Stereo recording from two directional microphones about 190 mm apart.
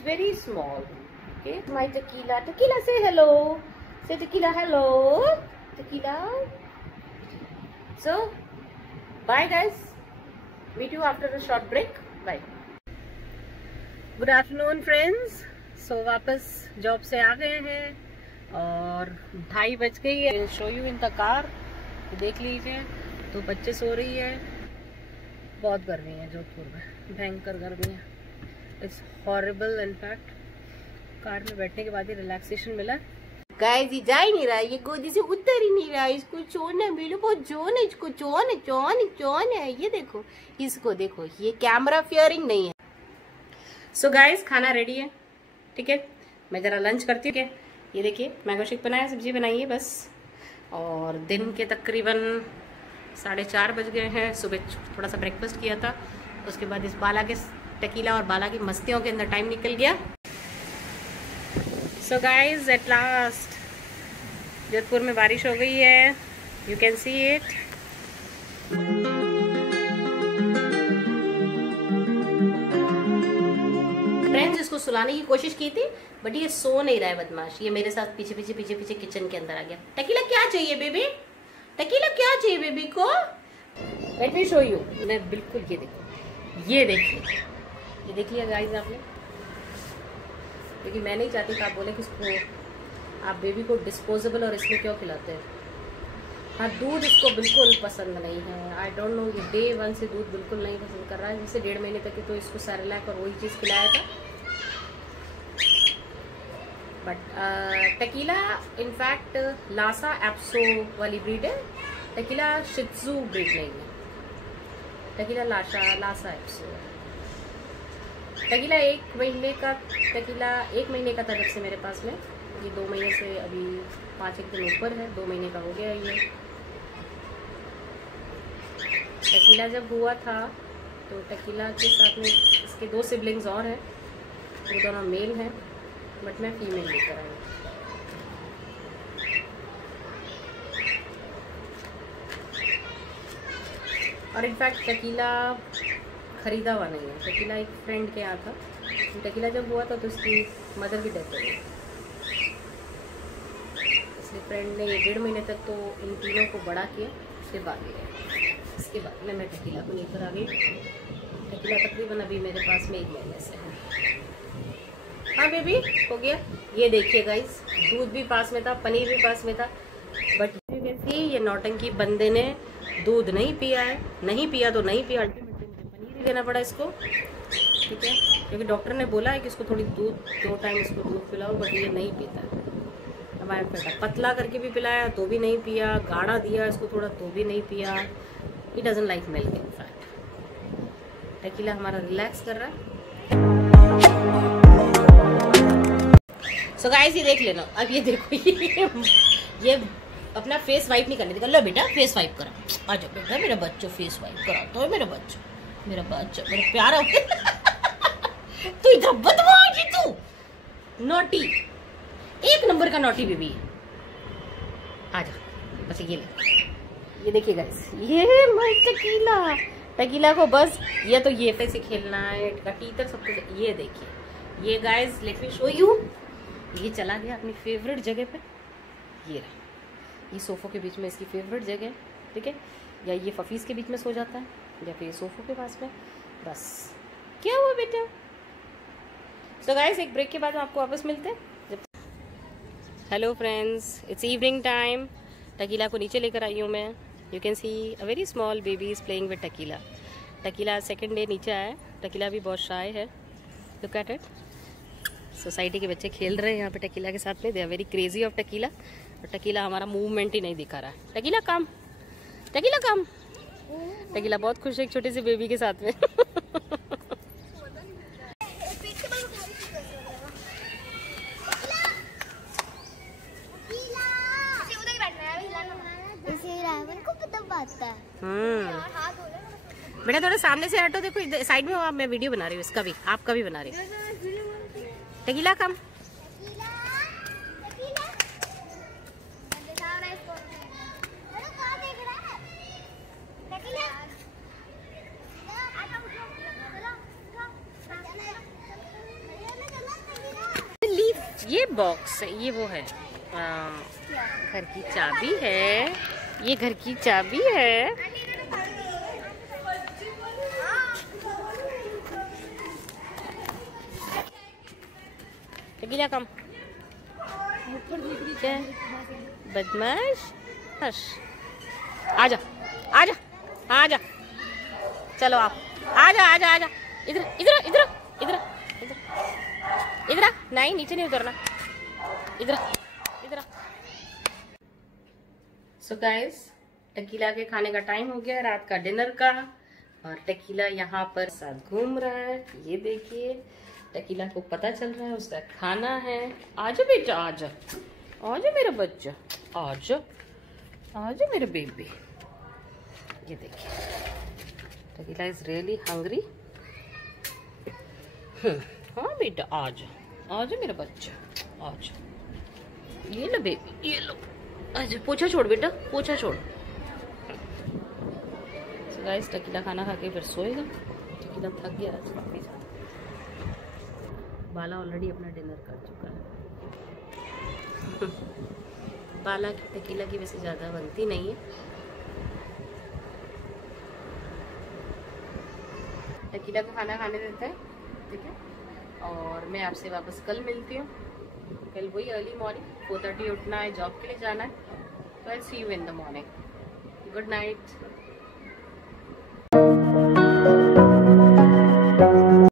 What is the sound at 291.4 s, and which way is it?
Children playing, 15° right (ahead or behind).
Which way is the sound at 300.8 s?
Centre (ahead or behind).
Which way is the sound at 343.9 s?
Centre (ahead or behind).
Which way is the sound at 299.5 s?
10° right (ahead or behind).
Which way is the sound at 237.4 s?
Centre (ahead or behind).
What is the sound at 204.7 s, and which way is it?
Speech, 10° right (ahead or behind).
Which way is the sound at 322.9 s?
5° left (ahead or behind).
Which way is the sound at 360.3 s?
5° left (ahead or behind).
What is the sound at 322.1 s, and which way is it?
Children playing, centre (ahead or behind).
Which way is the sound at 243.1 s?
Centre (ahead or behind).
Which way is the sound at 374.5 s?
10° right (ahead or behind).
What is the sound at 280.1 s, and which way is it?
A woman's voice, 5° right (ahead or behind).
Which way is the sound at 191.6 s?
Centre (ahead or behind).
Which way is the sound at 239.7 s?
Centre (ahead or behind).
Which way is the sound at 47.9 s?
Centre (ahead or behind).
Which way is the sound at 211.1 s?
Centre (ahead or behind).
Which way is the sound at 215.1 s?
Centre (ahead or behind).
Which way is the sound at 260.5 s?
Centre (ahead or behind).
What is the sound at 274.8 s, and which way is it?
Children playing, centre (ahead or behind).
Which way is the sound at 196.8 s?
5° right (ahead or behind).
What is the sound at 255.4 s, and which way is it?
A woman's voice, centre (ahead or behind).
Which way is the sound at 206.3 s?
5° right (ahead or behind).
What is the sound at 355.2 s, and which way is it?
Speech, 5° right (ahead or behind).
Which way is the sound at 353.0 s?
Centre (ahead or behind).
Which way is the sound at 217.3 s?
10° right (ahead or behind).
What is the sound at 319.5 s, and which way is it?
Speech, 5° left (ahead or behind).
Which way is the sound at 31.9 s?
5° left (ahead or behind).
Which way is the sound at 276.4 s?
20° left (ahead or behind).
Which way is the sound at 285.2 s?
5° right (ahead or behind).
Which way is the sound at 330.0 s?
10° left (ahead or behind).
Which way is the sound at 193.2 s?
Centre (ahead or behind).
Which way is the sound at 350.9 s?
10° right (ahead or behind).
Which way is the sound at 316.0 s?
5° left (ahead or behind).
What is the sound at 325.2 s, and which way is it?
A woman's voice, centre (ahead or behind).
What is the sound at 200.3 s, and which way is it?
Speech, 5° right (ahead or behind).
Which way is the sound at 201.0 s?
35° right (ahead or behind).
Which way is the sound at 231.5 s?
Centre (ahead or behind).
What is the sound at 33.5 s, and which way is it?
A woman's voice, centre (ahead or behind).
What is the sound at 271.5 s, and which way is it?
Children playing, 10° right (ahead or behind).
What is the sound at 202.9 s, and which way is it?
Speech, 5° right (ahead or behind).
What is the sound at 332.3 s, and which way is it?
Speech, centre (ahead or behind).